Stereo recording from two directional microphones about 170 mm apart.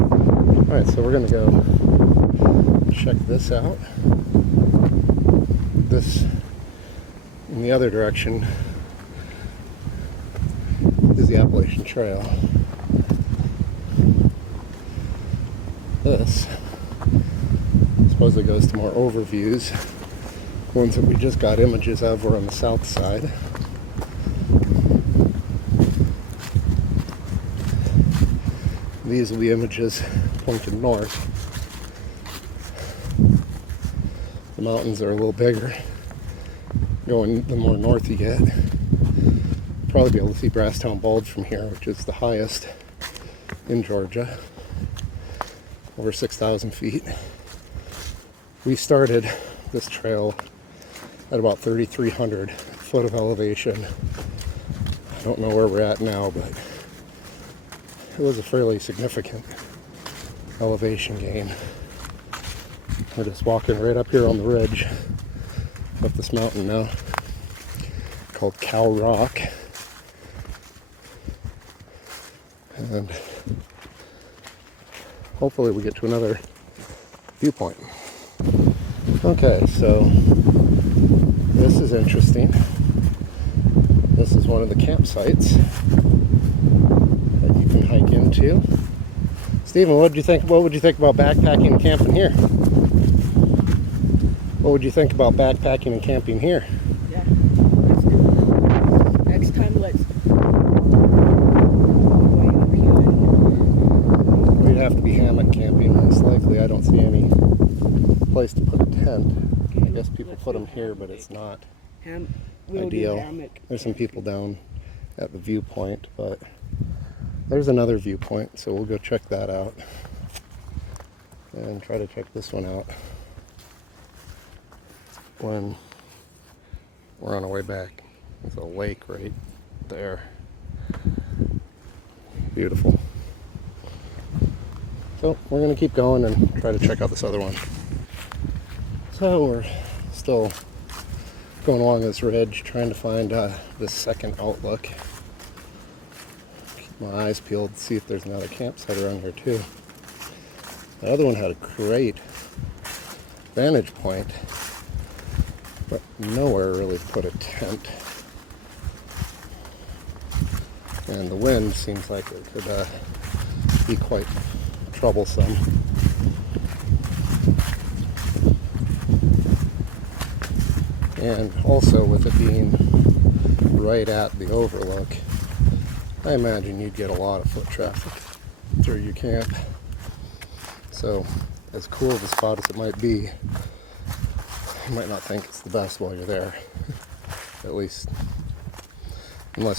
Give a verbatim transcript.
Alright, so we're going to go check this out. This, in the other direction, is the Appalachian Trail. This, I suppose it goes to more overviews. Ones that we just got images of were on the south side. These will be images pointed north. The mountains are a little bigger. Going the more north you get, probably be able to see Brasstown Bulge from here, which is the highest in Georgia, over six thousand feet. We started this trail at about thirty-three hundred foot of elevation. I don't know where we're at now, but it was a fairly significant elevation gain. We're just walking right up here on the ridge of this mountain now, called Cow Rock. And hopefully we get to another viewpoint. Okay, so this is interesting. This is one of the campsites that you can hike into. Stephen, what did you think? What would you think about backpacking and camping here? What would you think about backpacking and camping here? Yeah, let's do it. Next time, let's way up here. We'd have to be hammock camping, most likely. I don't see any place to put a tent. Okay, I guess people put them here, but it's not Ham we'll ideal. There's some people down at the viewpoint, but there's another viewpoint, so we'll go check that out and try to check this one out when we're on our way back. There's a lake right there. Beautiful. So we're going to keep going and try to check out this other one. So we're still going along this ridge, trying to find uh, this second outlook. Keep my eyes peeled to see if there's another campsite around here too. The other one had a great vantage point, but nowhere really to put a tent. And the wind seems like it could uh, be quite troublesome. And also with it being right at the overlook, I imagine you'd get a lot of foot traffic through your camp. So as cool of a spot as it might be, you might not think it's the best while you're there. At least unless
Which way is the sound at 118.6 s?
50° left (ahead or behind).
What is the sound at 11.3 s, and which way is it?
Speech, 40° left (ahead or behind).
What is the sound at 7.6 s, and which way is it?
Speech, 45° left (ahead or behind).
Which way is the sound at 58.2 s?
50° left (ahead or behind).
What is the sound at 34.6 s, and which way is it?
Speech, 50° left (ahead or behind).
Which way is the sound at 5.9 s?
50° left (ahead or behind).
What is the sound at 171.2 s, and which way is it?
Speech, 55° left (ahead or behind).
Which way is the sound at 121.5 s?
50° left (ahead or behind).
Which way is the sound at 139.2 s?
40° left (ahead or behind).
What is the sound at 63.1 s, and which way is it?
Speech, 25° left (ahead or behind).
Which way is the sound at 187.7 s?
50° left (ahead or behind).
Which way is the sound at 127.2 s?
30° left (ahead or behind).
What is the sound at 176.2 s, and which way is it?
Speech, 50° left (ahead or behind).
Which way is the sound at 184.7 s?
45° left (ahead or behind).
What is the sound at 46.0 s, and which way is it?
Speech, 55° left (ahead or behind).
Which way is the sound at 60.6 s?
50° left (ahead or behind).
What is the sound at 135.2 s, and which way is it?
Speech, 40° left (ahead or behind).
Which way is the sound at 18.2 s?
45° left (ahead or behind).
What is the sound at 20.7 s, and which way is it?
Speech, 50° left (ahead or behind).